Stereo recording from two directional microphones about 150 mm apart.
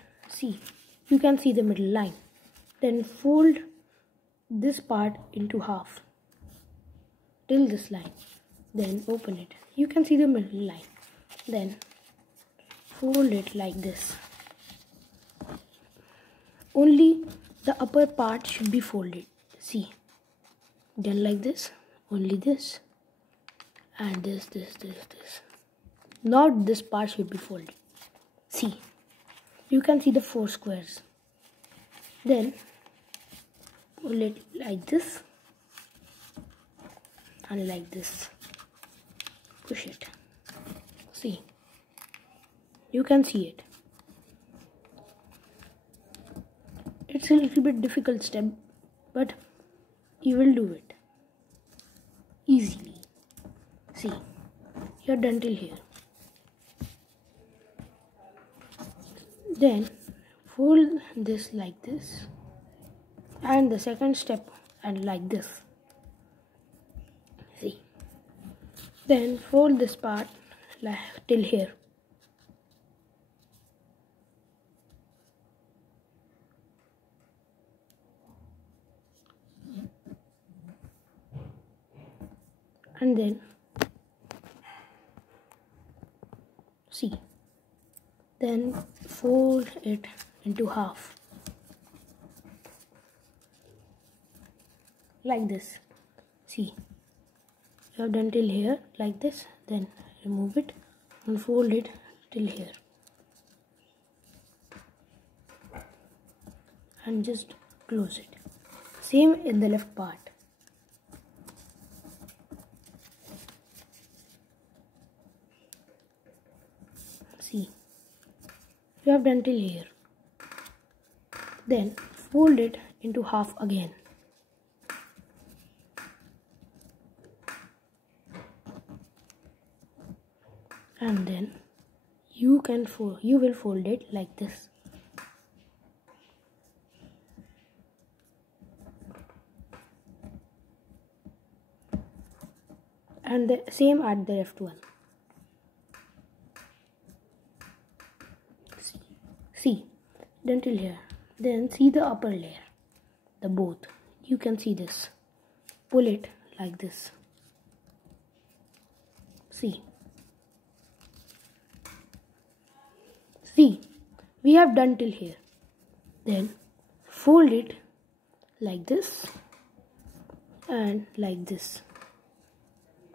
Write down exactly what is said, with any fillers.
See, you can see the middle line. Then fold this part into half till this line. Then open it. You can see the middle line. Then fold it like this. Only the upper part should be folded. See, done like this. Only this and this, this, this, this. Not this part should be folded. See, you can see the four squares. Then fold it like this and like this. Push it. See, you can see it. It's a little bit difficult step, but you will do it easily. See, you're done till here. Then fold this like this and the second step and like this. See, then fold this part like till here. And then see, then fold it into half like this. See, you have done till here like this. Then remove it and fold it till here and just close it. Same in the left part. See, you have done till here. Then fold it into half again. And then you can fold, you will fold it like this. And the same at the left one. See, done till here. Then see the upper layer, the both. You can see this. Pull it like this. See. See, we have done till here. Then fold it like this and like this.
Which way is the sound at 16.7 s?
Centre (ahead or behind).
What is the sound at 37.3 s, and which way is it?
Speech, 5° right (ahead or behind).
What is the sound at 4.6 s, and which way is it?
Speech, 10° right (ahead or behind).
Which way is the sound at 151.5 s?
10° right (ahead or behind).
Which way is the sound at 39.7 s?
5° right (ahead or behind).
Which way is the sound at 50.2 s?
10° right (ahead or behind).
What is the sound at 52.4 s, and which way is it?
A woman's voice, 5° right (ahead or behind).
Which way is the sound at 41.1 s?
5° right (ahead or behind).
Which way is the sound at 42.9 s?
5° right (ahead or behind).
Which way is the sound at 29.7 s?
10° right (ahead or behind).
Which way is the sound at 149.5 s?
10° right (ahead or behind).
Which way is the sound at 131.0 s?
10° right (ahead or behind).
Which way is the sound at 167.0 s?
15° right (ahead or behind).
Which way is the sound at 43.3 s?
10° right (ahead or behind).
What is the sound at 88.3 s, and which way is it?
A woman's voice, 5° right (ahead or behind).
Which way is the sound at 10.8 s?
50° right (ahead or behind).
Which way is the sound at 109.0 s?
15° right (ahead or behind).